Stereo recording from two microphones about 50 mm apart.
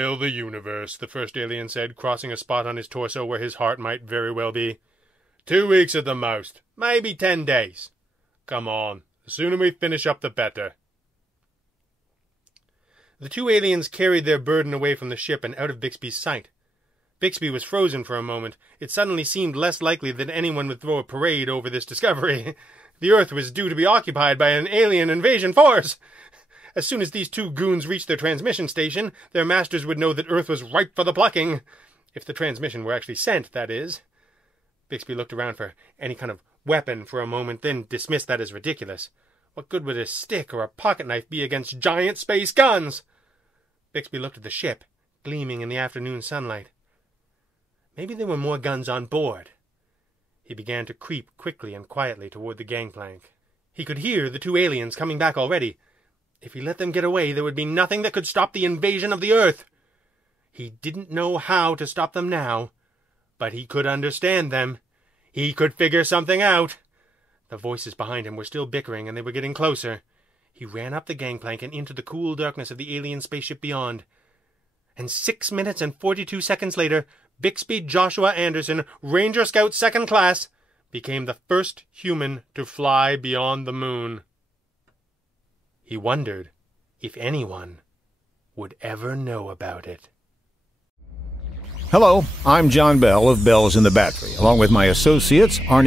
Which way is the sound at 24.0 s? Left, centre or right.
Right.